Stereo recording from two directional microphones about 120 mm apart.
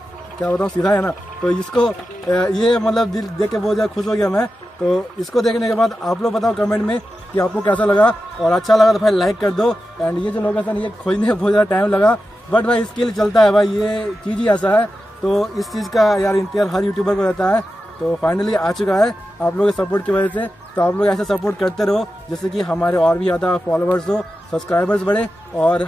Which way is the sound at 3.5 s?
5° left (ahead or behind).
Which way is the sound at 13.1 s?
Centre (ahead or behind).